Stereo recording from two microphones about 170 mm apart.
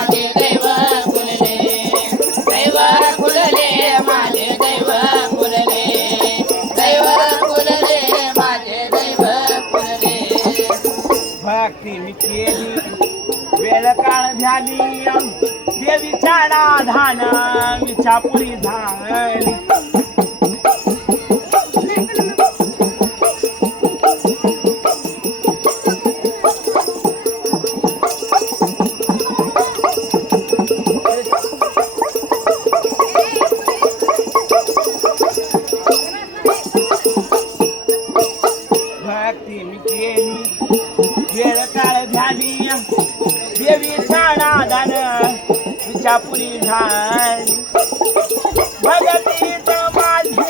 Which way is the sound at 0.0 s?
30° right (ahead or behind).